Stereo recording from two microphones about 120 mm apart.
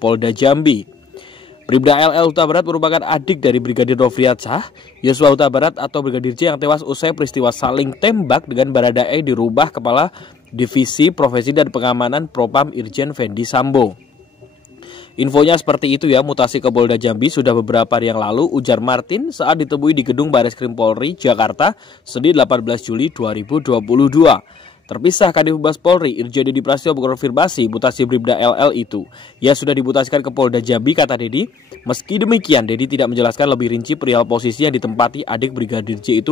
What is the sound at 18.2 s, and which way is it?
Speech, 40° left (ahead or behind).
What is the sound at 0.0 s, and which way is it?
A man's voice, 45° left (ahead or behind).